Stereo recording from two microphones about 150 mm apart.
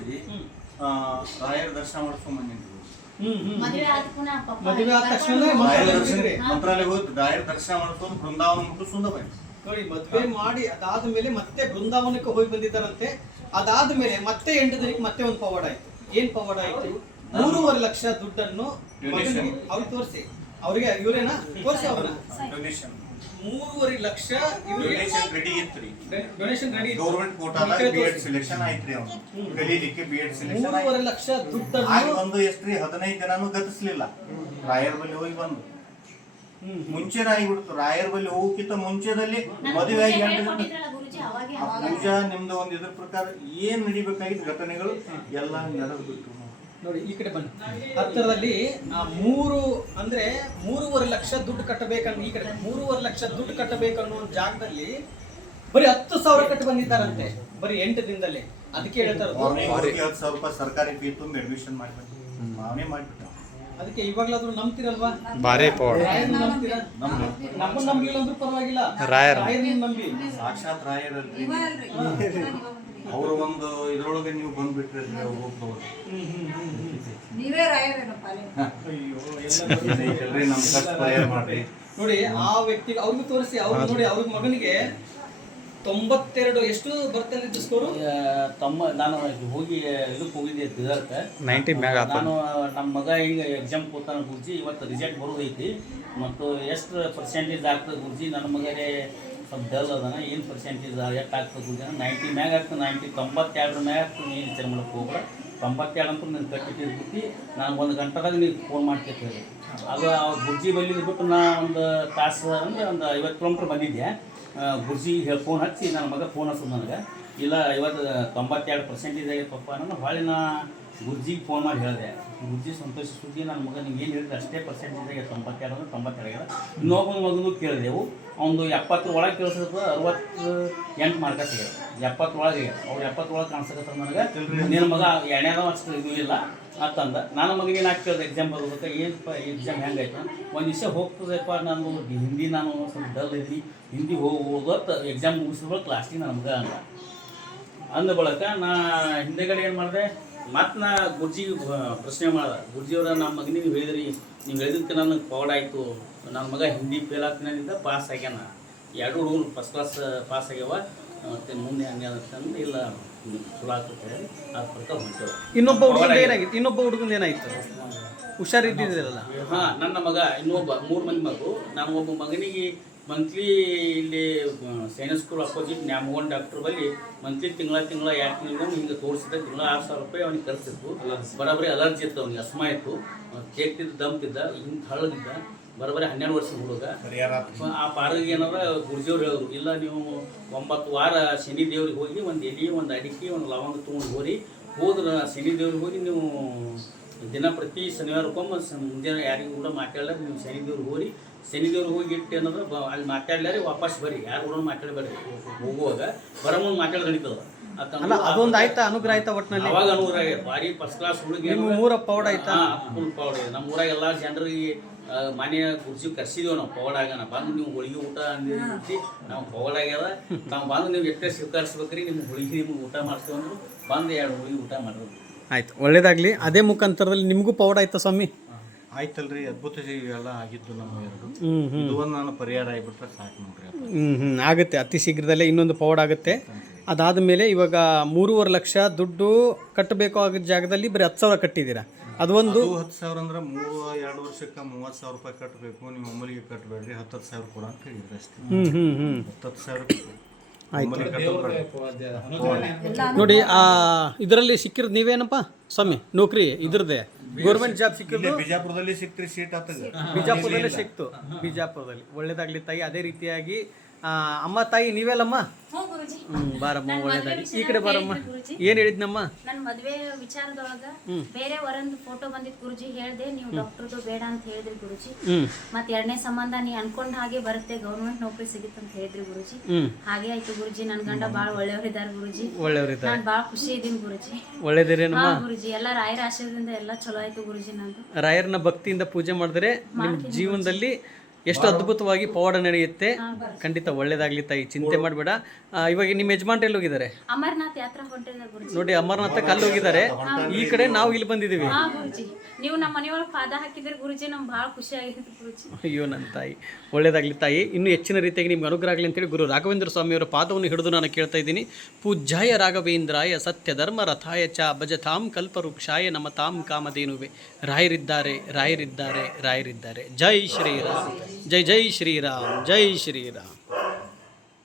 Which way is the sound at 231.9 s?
10° right (ahead or behind).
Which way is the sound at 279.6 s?
5° right (ahead or behind).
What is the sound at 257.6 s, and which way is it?
A man's voice, 25° right (ahead or behind).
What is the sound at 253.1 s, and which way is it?
Speech, 40° right (ahead or behind).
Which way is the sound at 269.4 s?
15° right (ahead or behind).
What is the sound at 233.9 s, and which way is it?
A man's voice, 5° right (ahead or behind).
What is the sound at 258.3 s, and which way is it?
A man's voice, 70° right (ahead or behind).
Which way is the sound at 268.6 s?
Centre (ahead or behind).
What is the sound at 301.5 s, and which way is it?
A woman's voice, 5° right (ahead or behind).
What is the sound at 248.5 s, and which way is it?
A man's voice, 10° right (ahead or behind).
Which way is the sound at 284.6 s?
Centre (ahead or behind).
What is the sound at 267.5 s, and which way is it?
Speech, 15° left (ahead or behind).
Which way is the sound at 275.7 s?
15° right (ahead or behind).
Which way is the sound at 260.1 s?
10° right (ahead or behind).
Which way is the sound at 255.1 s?
40° right (ahead or behind).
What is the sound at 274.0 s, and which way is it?
A woman's voice, 15° right (ahead or behind).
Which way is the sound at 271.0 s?
10° right (ahead or behind).